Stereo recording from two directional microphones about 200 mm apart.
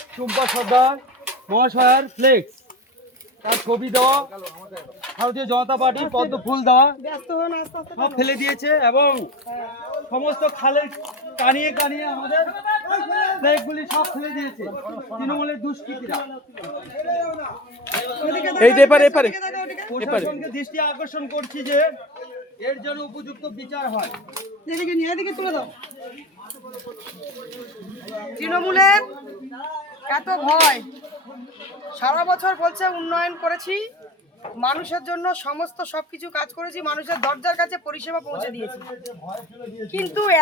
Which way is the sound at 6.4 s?
25° left (ahead or behind).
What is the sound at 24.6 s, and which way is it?
A man's voice, 40° left (ahead or behind).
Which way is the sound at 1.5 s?
50° right (ahead or behind).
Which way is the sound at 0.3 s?
5° right (ahead or behind).